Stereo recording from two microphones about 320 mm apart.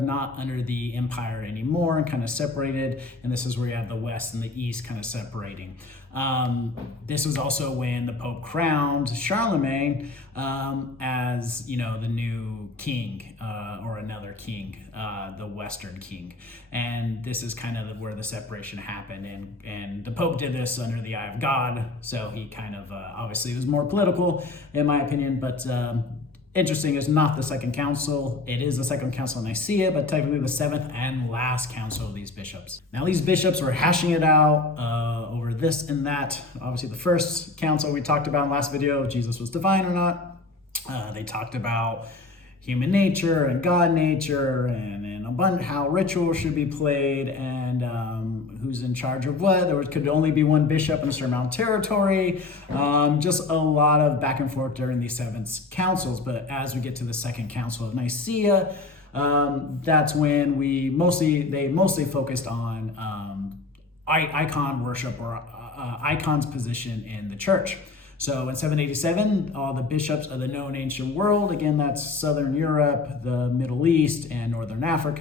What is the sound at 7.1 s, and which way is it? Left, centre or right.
Speech, centre.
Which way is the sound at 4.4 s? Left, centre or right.
Centre.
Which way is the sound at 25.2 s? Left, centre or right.
Centre.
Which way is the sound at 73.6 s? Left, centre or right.
Centre.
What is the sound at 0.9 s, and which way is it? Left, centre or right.
Speech, centre.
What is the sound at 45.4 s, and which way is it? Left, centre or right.
A man's voice, centre.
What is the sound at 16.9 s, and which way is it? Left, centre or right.
Speech, centre.